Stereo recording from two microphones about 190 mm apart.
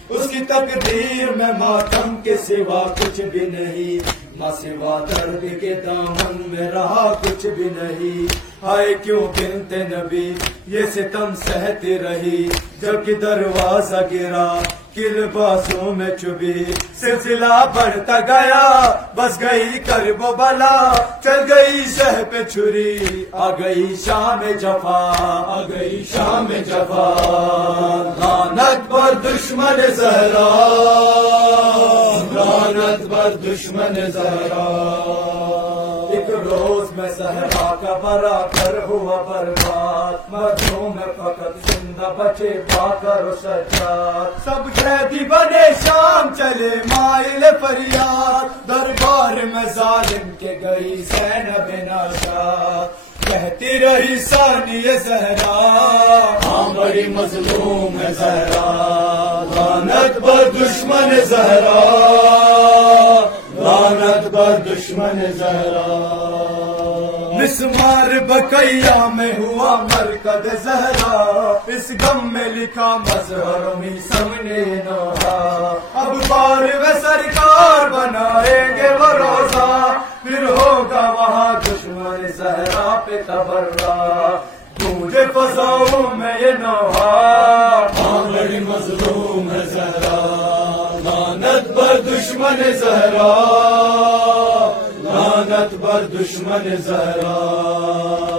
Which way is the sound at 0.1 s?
40° left (ahead or behind).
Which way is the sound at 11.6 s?
Centre (ahead or behind).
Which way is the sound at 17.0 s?
10° left (ahead or behind).